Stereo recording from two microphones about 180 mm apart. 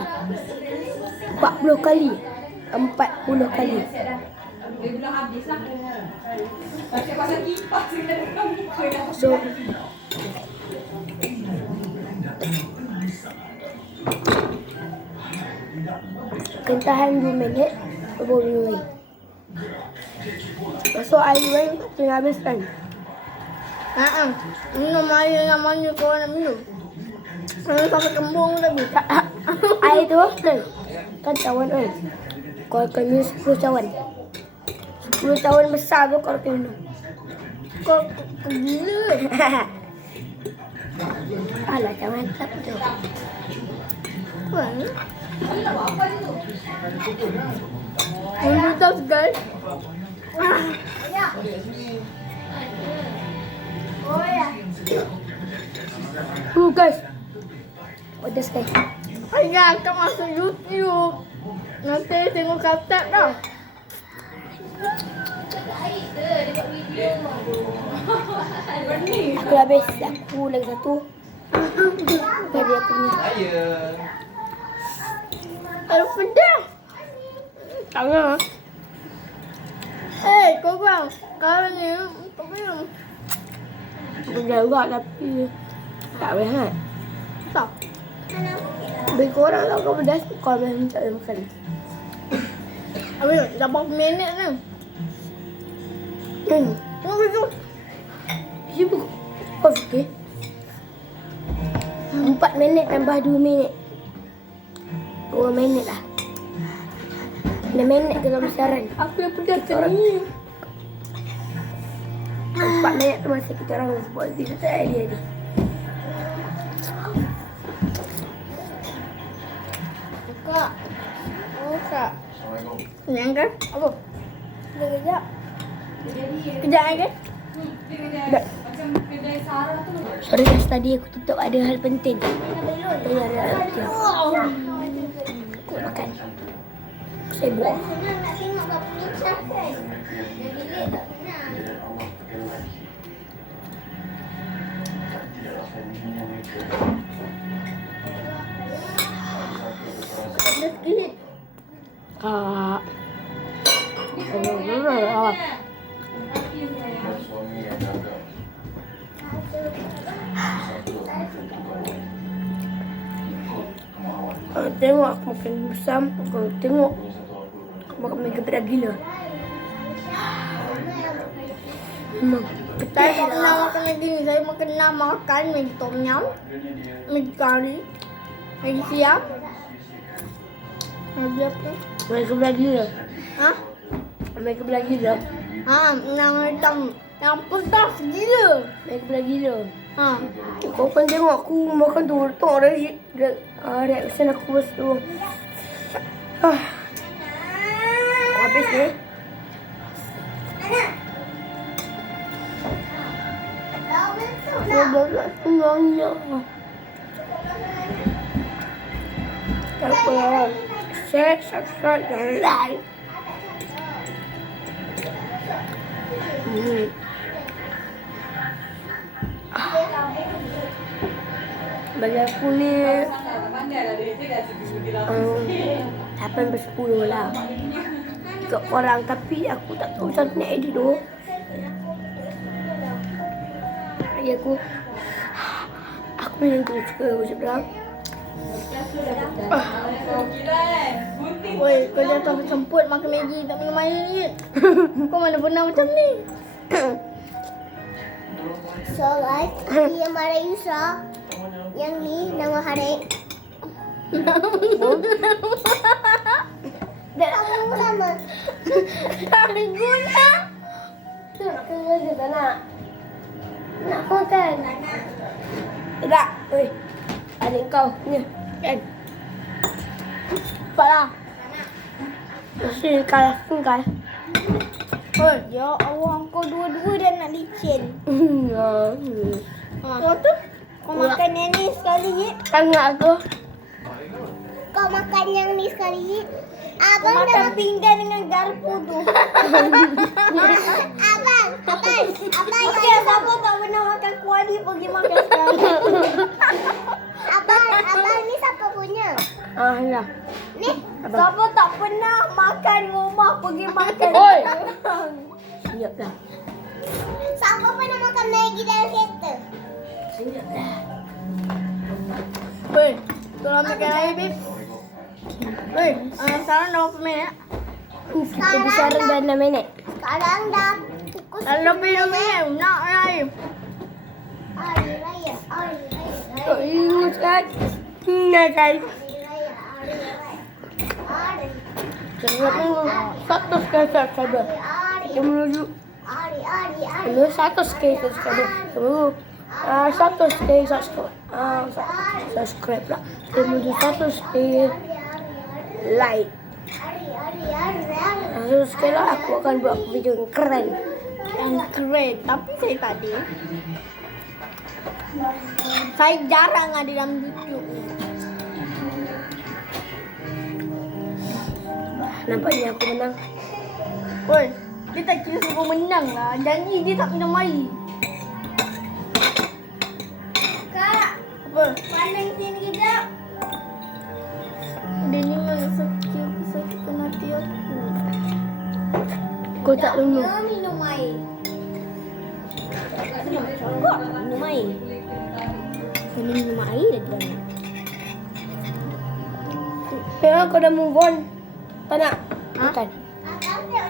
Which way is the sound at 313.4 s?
20° left (ahead or behind).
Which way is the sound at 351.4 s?
25° left (ahead or behind).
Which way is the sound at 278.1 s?
10° right (ahead or behind).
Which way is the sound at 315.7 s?
20° left (ahead or behind).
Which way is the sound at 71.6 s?
15° left (ahead or behind).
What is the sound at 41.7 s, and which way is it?
A woman's voice, 10° right (ahead or behind).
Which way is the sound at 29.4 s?
15° left (ahead or behind).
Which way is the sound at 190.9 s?
5° right (ahead or behind).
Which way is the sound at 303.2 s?
20° left (ahead or behind).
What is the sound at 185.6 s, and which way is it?
A woman's voice, 20° left (ahead or behind).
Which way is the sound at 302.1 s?
30° left (ahead or behind).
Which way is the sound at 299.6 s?
10° right (ahead or behind).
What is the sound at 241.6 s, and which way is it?
A child's voice, 20° left (ahead or behind).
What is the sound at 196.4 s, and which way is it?
Music, 10° right (ahead or behind).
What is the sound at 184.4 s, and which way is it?
A woman's voice, 5° right (ahead or behind).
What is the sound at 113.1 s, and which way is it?
A woman's voice, 5° right (ahead or behind).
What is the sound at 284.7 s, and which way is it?
A child's voice, 30° right (ahead or behind).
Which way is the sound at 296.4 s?
15° left (ahead or behind).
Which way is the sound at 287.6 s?
30° left (ahead or behind).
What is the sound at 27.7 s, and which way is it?
Speech, 15° left (ahead or behind).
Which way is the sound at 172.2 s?
10° right (ahead or behind).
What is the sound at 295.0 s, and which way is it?
Speech, 20° left (ahead or behind).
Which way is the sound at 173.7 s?
20° left (ahead or behind).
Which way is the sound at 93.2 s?
15° left (ahead or behind).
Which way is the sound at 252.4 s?
15° left (ahead or behind).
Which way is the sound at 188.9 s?
5° right (ahead or behind).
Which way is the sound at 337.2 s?
Centre (ahead or behind).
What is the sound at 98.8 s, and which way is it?
A woman's voice, centre (ahead or behind).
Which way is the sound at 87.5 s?
15° left (ahead or behind).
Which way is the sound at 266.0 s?
5° left (ahead or behind).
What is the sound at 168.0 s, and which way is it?
A woman's voice, 5° right (ahead or behind).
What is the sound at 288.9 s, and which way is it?
Speech, 25° left (ahead or behind).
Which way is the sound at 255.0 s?
20° left (ahead or behind).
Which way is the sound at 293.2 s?
30° left (ahead or behind).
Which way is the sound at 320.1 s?
10° left (ahead or behind).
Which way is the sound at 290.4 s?
30° right (ahead or behind).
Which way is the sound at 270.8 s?
20° left (ahead or behind).